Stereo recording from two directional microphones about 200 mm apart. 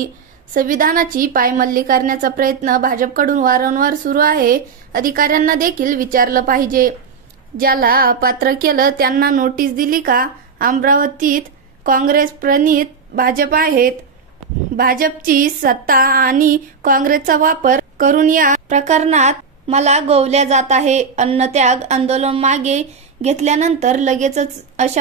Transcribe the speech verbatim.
संविधानाची पायमल्ली करण्याचा प्रयत्न भाजपकडून वारंवार सुरू आहे. अधिकाऱ्यांना देखील विचारलं पाहिजे. ज्याला अपात्र केलं त्यांना नोटीस दिली का? अमरावतीत काँग्रेस प्रणित भाजप आहेत. भाजपची सत्ता आणि काँग्रेसचा वापर करून या प्रकरणात मला गोवल्या जात आहे. अन्नत्याग आंदोलन मागे घेतल्यानंतर लगेचच अशा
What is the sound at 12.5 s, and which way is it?
A woman's voice, 45° right (ahead or behind).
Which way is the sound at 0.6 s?
45° right (ahead or behind).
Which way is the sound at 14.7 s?
45° right (ahead or behind).